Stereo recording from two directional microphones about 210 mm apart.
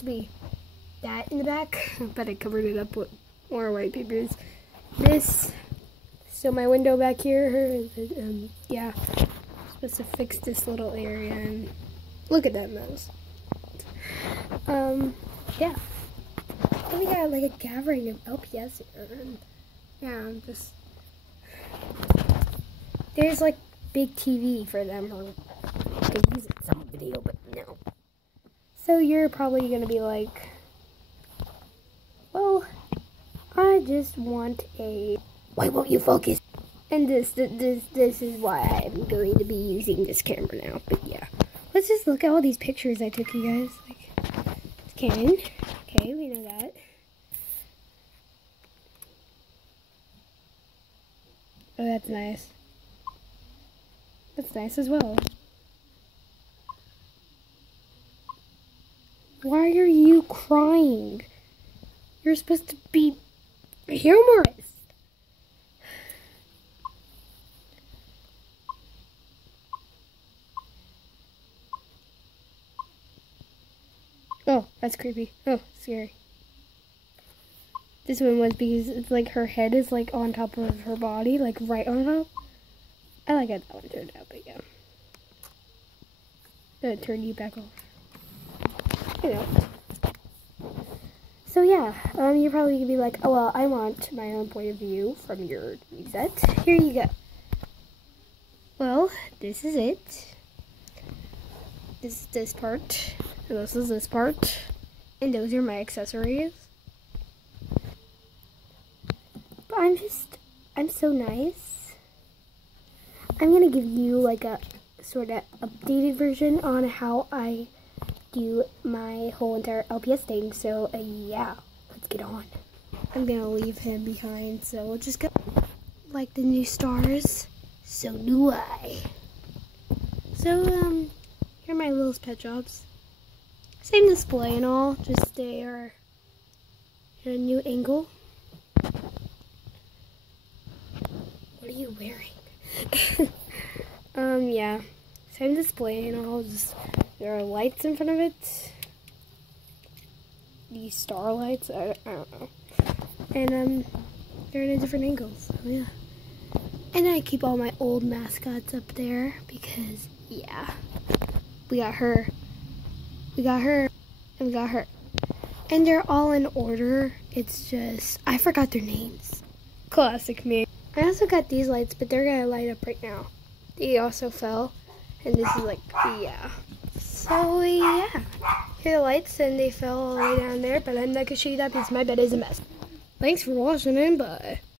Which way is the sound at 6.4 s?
5° left (ahead or behind).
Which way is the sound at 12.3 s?
20° right (ahead or behind).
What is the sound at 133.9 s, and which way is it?
Speech, centre (ahead or behind).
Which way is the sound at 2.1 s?
5° right (ahead or behind).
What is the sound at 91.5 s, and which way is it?
Speech, centre (ahead or behind).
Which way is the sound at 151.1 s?
Centre (ahead or behind).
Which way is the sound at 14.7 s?
Centre (ahead or behind).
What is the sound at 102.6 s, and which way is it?
Speech, 5° right (ahead or behind).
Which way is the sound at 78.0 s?
Centre (ahead or behind).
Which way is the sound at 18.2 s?
15° right (ahead or behind).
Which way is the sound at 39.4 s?
15° left (ahead or behind).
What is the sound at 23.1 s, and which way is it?
Speech, 5° left (ahead or behind).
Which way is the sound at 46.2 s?
5° right (ahead or behind).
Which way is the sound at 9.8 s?
10° right (ahead or behind).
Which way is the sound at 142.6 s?
25° left (ahead or behind).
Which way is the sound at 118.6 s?
5° right (ahead or behind).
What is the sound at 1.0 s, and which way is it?
A child's voice, 10° left (ahead or behind).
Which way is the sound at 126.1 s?
Centre (ahead or behind).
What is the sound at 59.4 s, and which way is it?
A child's voice, 5° left (ahead or behind).